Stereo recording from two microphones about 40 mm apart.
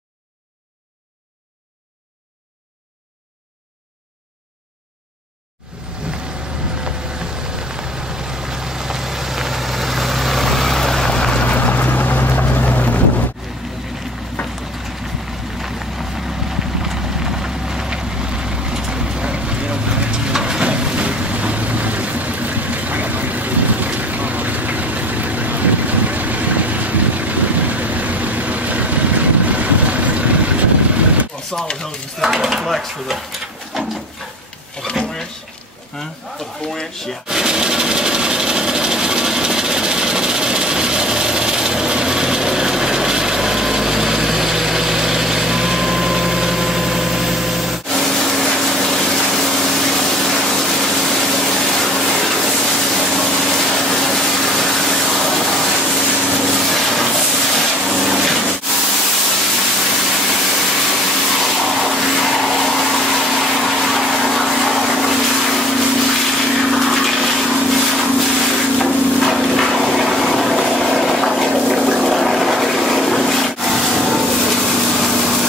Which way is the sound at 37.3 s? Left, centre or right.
Centre.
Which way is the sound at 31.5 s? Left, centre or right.
Centre.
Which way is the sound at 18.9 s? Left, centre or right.
Right.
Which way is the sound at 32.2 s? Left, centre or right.
Centre.